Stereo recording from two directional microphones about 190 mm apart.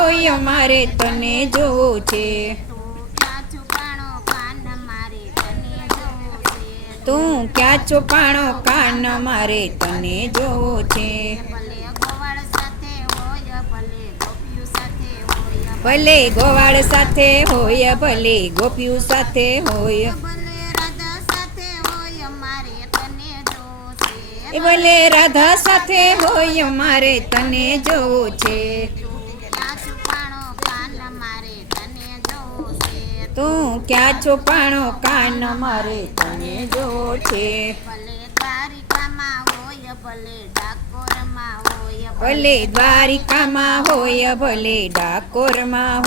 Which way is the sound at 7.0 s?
25° right (ahead or behind).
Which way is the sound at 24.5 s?
35° right (ahead or behind).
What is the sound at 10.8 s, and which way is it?
Music, 30° right (ahead or behind).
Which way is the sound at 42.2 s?
40° right (ahead or behind).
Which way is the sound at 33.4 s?
25° right (ahead or behind).